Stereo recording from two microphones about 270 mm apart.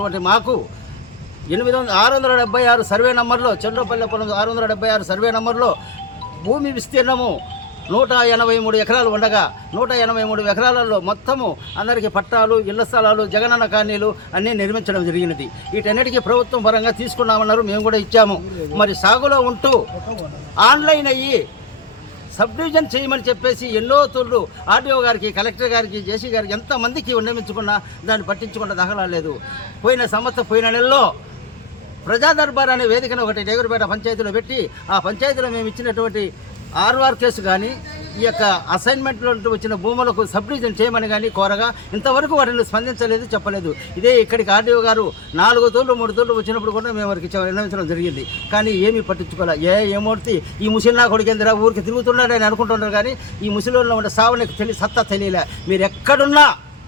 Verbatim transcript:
మాకు ఎనిమిది వందల ఆరు వందల డెబ్బై ఆరు సర్వే నెంబర్లో చంద్రపల్లి పొలం ఆరు వందల డెబ్బై ఆరు సర్వే నెంబర్లో భూమి విస్తీర్ణము నూట ఎనభై మూడు ఎకరాలు ఉండగా నూట ఎనభై మూడు ఎకరాలలో మొత్తము అందరికీ పట్టాలు ఇళ్ల స్థలాలు జగనన్న కాలనీలు అన్నీ నిర్మించడం జరిగినది. వీటన్నిటికీ ప్రభుత్వం పరంగా తీసుకున్నామన్నారు, మేము కూడా ఇచ్చాము. మరి సాగులో ఉంటూ ఆన్లైన్ అయ్యి సబ్ డివిజన్ చేయమని చెప్పేసి ఎన్నో తూర్లు ఆర్డీఓ గారికి, కలెక్టర్ గారికి, జేసీ గారికి ఎంతమందికి నిర్మించుకున్నా దాన్ని పట్టించుకున్న దాఖలా లేదు. పోయిన సంవత్సరం పోయిన నెలలో ప్రజా దర్బార్ అనే వేదికను ఒకటి డేగురుపేట పంచాయతీలో పెట్టి ఆ పంచాయతీలో మేము ఇచ్చినటువంటి ఆర్ఆర్ కేసు కానీ ఈ యొక్క అసైన్మెంట్లో వచ్చిన భూములకు సబ్ డివిజన్ చేయమని కానీ కోరగా ఇంతవరకు వాటిని స్పందించలేదు, చెప్పలేదు. ఇదే ఇక్కడికి ఆర్డీఓ గారు నాలుగు తూర్లు మూడు తూర్లు వచ్చినప్పుడు కూడా మేము వారికి విన్నవించడం జరిగింది. కానీ ఏమీ పట్టించుకోలే. ఏ ఏమూర్తి ఈ ముసిలినా కొడుకేందిరా ఊరికి తిరుగుతున్నాడని అనుకుంటున్నారు, కానీ ఈ ముసిలిలో ఉండే సావునికి తెలియ సత్తా తెలియలే. మీరు ఎక్కడున్నా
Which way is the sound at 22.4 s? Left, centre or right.
Centre.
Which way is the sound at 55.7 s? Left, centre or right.
Centre.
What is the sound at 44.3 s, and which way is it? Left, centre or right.
Speech, centre.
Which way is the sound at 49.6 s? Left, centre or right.
Centre.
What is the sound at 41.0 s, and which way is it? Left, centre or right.
Speech, centre.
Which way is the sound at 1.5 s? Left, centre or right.
Centre.